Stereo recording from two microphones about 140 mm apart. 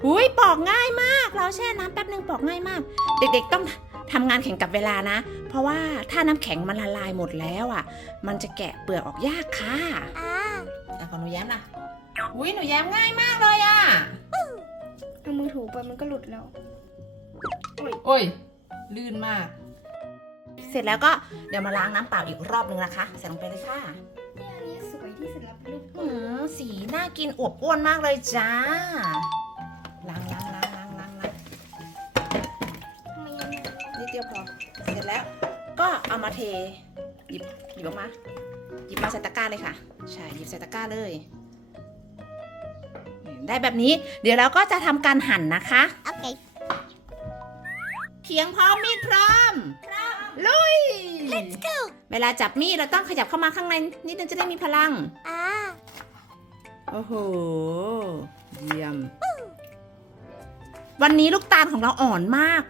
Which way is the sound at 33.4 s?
Centre (ahead or behind).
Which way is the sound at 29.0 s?
Centre (ahead or behind).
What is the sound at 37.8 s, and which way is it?
Speech, 10° right (ahead or behind).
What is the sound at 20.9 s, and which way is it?
Speech, centre (ahead or behind).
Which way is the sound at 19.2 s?
40° right (ahead or behind).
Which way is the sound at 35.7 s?
15° right (ahead or behind).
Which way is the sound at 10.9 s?
35° right (ahead or behind).